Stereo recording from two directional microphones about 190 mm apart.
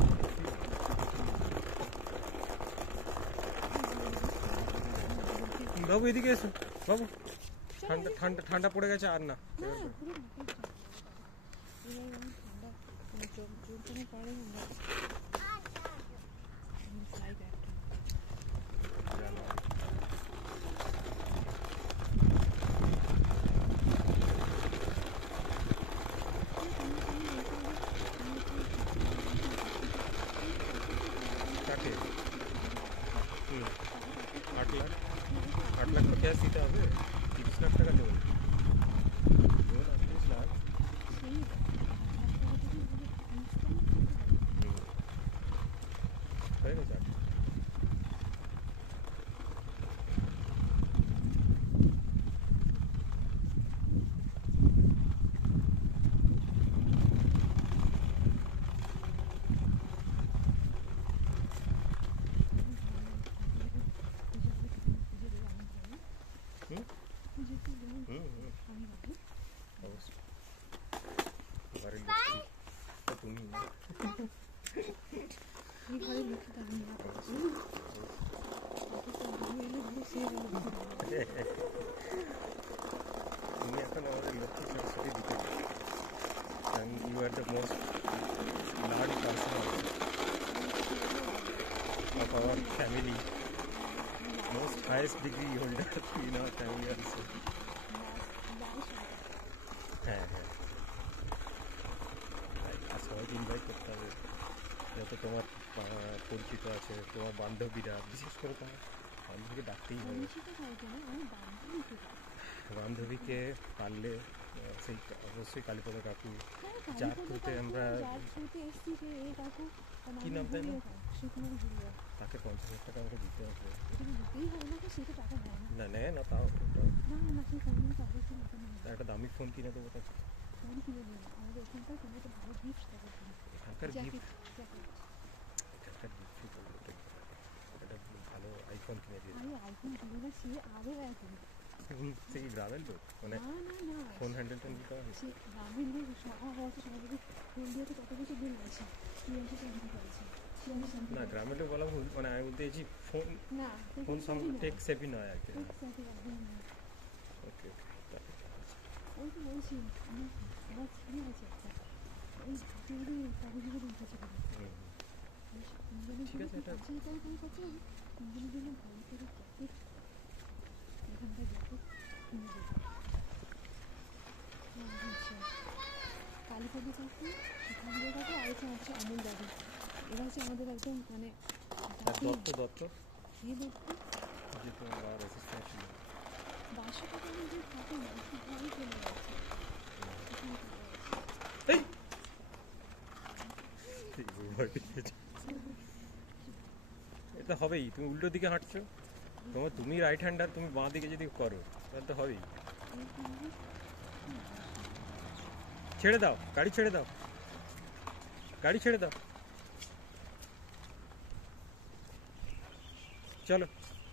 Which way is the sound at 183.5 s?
20° right (ahead or behind).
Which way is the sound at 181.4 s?
20° right (ahead or behind).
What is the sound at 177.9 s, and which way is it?
Speech, 10° left (ahead or behind).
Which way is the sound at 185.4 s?
5° right (ahead or behind).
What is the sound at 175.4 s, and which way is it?
A child's voice, 5° left (ahead or behind).